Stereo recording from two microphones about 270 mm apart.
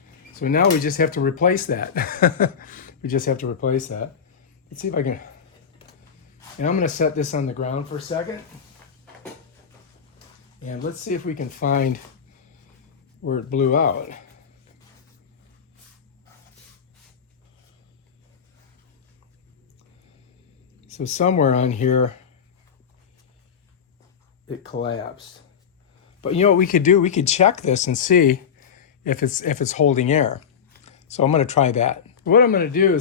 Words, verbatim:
So now we just have to replace that. We just have to replace that. Let's see if I can, and I'm gonna set this on the ground for a second. And let's see if we can find where it blew out. So somewhere on here, it collapsed. But you know what we could do? We could check this and see if it's if it's holding air. So I'm going to try that. What I'm going to do is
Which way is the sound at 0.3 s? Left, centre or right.
Left.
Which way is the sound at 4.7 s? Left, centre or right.
Left.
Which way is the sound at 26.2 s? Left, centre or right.
Left.